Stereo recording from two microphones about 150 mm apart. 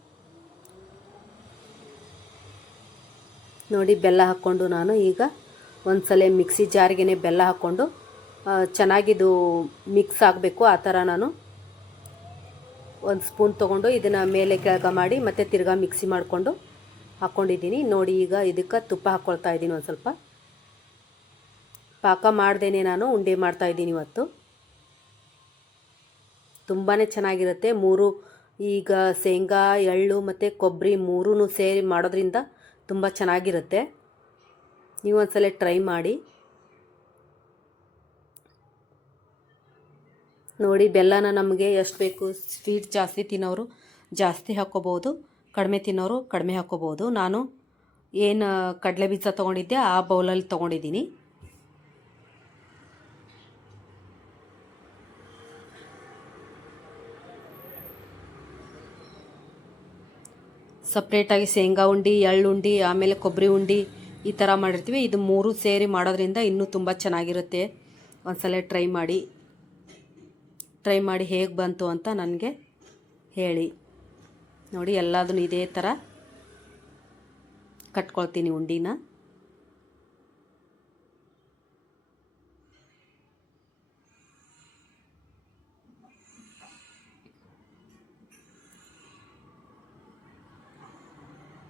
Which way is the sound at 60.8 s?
Centre (ahead or behind).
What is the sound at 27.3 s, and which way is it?
A woman's voice, 5° right (ahead or behind).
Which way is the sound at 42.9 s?
5° left (ahead or behind).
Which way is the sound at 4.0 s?
Centre (ahead or behind).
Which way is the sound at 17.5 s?
40° left (ahead or behind).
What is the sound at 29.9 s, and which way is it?
Speech, 5° left (ahead or behind).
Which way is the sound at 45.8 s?
Centre (ahead or behind).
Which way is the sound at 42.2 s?
25° left (ahead or behind).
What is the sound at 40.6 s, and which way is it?
A woman's voice, centre (ahead or behind).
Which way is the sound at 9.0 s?
40° left (ahead or behind).